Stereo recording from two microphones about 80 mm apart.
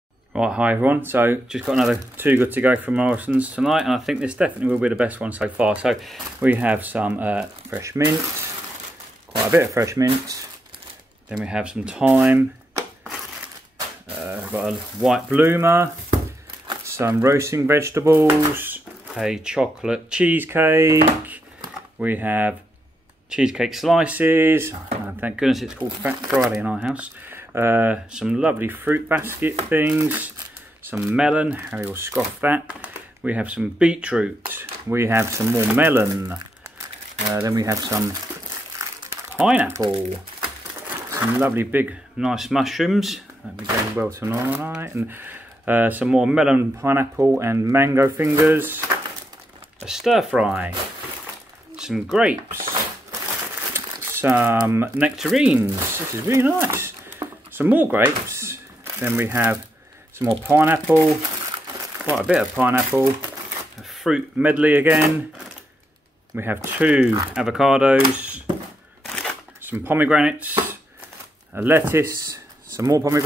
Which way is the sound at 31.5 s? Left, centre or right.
Centre.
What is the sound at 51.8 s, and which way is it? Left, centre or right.
Speech, centre.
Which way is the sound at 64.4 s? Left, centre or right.
Centre.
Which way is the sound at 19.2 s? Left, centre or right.
Centre.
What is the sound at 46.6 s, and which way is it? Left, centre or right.
Speech, right.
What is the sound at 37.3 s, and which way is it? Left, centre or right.
Speech, right.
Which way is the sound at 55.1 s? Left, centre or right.
Centre.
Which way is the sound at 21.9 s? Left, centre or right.
Right.